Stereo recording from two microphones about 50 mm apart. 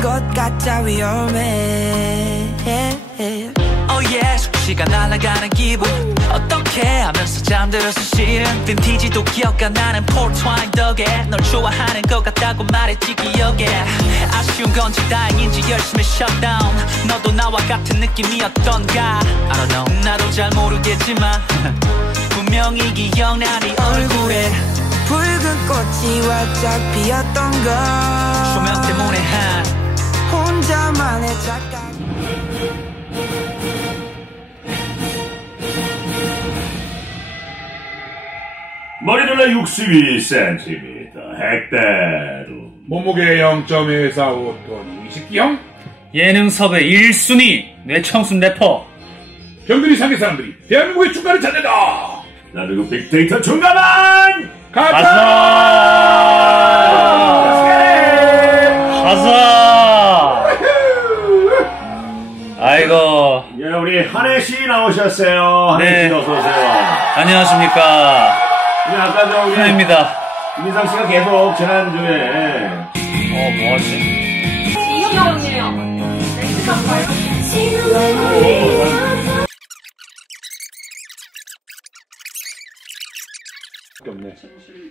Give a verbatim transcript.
것 같아 위험해. Oh yes, 시간 날아가는 기분 어떻게 하면서 잠들어서 싫은 빈티지도 기억가 나는 폴트와인 덕에 널 좋아하는 것 같다고 말했지 기억에. 아쉬운 건지 다행인지 열심히 셧다운. 너도 나와 같은 느낌이었던가 I don't know. 나도 잘 모르겠지만 분명히 기억나 네 얼굴에 붉은 꽃이 활짝 피었던 걸. 조명 때문에 한 혼자만의 착각. 머리둘레 육십이 센티미터 핵대로 몸무게 영 점 일사오 톤 이식기형 예능 섭외 일 순위 뇌청순 래퍼 병들이 상의 사람들이 대한민국의 중간을 찾는다. 나누고 빅데이터 중간만 가자. 가자. 아이고 예, 우리 한혜씨 나오셨어요. 한혜씨 네. 어서오세요. 안녕하십니까. 네, 아까 저 우리 입니다. 김인상 씨가 계속 지난주에 어 뭐하지? 이형 나오네요. 없네.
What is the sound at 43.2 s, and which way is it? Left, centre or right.
Speech, right.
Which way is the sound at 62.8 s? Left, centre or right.
Centre.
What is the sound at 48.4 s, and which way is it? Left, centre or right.
Speech, centre.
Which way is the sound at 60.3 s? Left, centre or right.
Right.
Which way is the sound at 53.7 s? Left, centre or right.
Right.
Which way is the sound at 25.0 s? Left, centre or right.
Centre.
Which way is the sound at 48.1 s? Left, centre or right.
Right.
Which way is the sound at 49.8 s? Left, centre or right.
Right.